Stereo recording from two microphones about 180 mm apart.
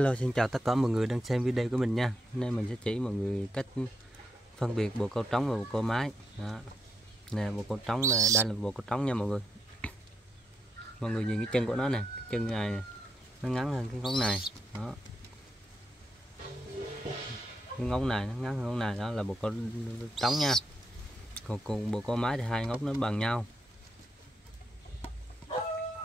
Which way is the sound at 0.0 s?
5° left (ahead or behind).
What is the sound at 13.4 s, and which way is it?
Speech, centre (ahead or behind).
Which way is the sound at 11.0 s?
5° left (ahead or behind).